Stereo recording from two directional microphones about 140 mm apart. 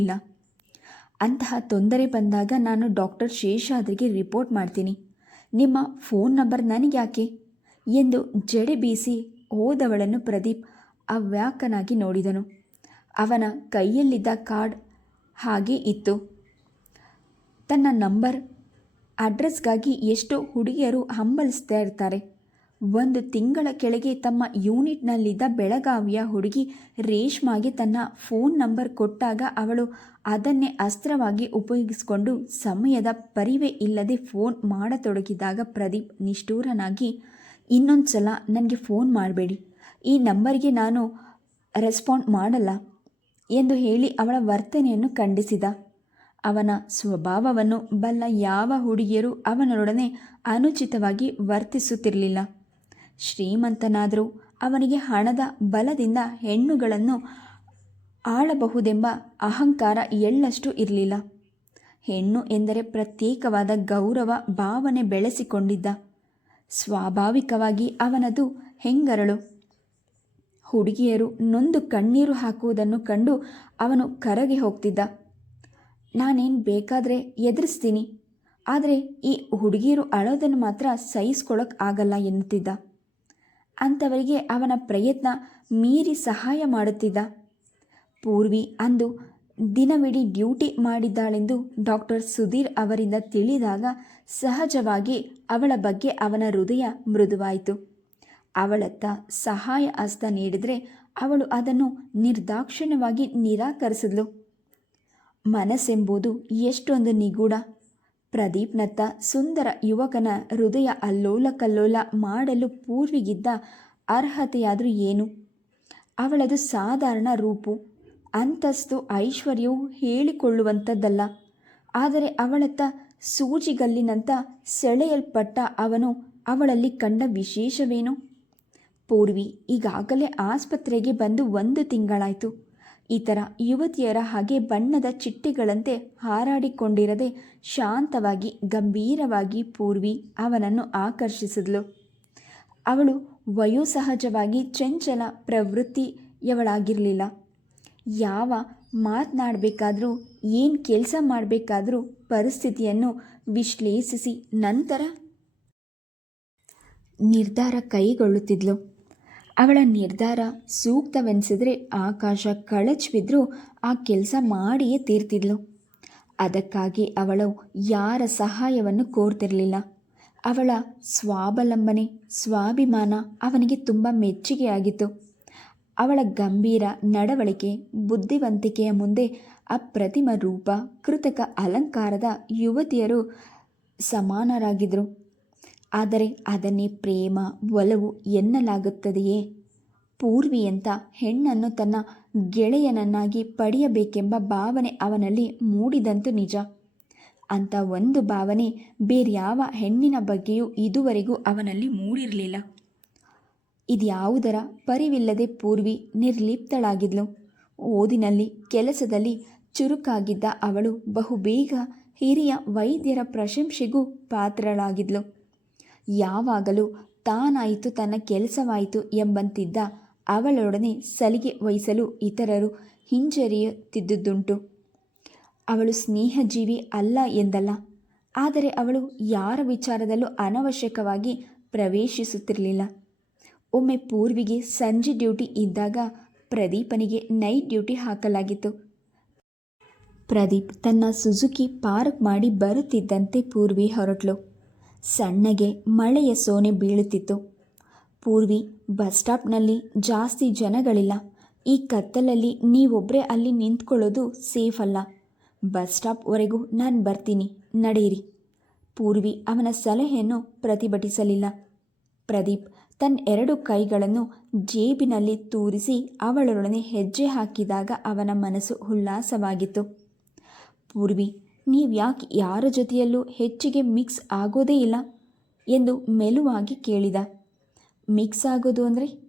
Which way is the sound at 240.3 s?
Centre (ahead or behind).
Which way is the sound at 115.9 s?
15° left (ahead or behind).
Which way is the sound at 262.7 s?
5° left (ahead or behind).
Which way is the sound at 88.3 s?
15° left (ahead or behind).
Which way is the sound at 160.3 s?
5° right (ahead or behind).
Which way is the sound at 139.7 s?
10° left (ahead or behind).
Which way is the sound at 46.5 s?
15° left (ahead or behind).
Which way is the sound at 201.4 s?
75° right (ahead or behind).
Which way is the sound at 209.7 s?
Centre (ahead or behind).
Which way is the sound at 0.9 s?
15° left (ahead or behind).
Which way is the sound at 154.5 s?
5° right (ahead or behind).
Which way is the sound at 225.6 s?
10° left (ahead or behind).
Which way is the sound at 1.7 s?
10° left (ahead or behind).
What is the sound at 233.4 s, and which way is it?
A woman's voice, 10° left (ahead or behind).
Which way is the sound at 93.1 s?
20° left (ahead or behind).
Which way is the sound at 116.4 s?
15° left (ahead or behind).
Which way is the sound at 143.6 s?
15° left (ahead or behind).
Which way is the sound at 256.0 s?
Centre (ahead or behind).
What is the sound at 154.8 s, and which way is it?
A woman's voice, 25° right (ahead or behind).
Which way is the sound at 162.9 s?
5° left (ahead or behind).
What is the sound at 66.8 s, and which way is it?
A woman's voice, 10° left (ahead or behind).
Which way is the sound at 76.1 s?
20° left (ahead or behind).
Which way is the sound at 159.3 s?
90° right.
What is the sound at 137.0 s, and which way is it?
A woman's voice, 20° left (ahead or behind).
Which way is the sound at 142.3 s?
15° left (ahead or behind).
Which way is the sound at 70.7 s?
10° left (ahead or behind).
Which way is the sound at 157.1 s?
Centre (ahead or behind).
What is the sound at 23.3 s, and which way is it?
A woman's voice, 15° left (ahead or behind).